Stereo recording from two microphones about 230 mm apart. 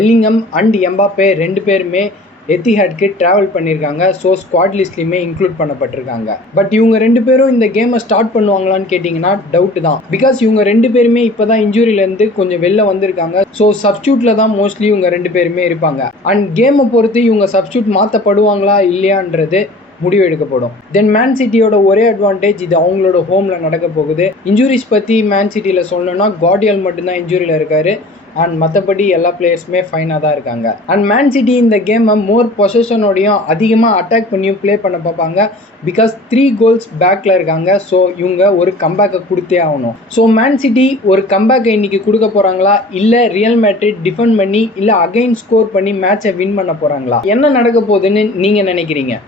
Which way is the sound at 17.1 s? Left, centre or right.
Left.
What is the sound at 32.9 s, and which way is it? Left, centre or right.
A woman's voice, left.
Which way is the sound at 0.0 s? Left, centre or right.
Left.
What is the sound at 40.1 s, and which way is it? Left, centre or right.
A woman's voice, left.